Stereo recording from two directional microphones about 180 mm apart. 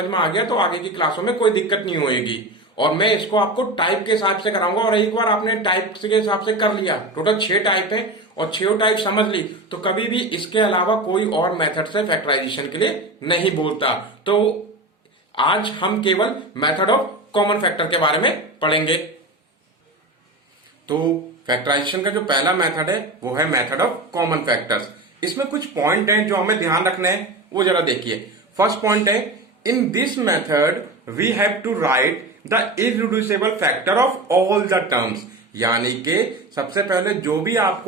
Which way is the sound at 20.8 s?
25° right (ahead or behind).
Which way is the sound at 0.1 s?
25° left (ahead or behind).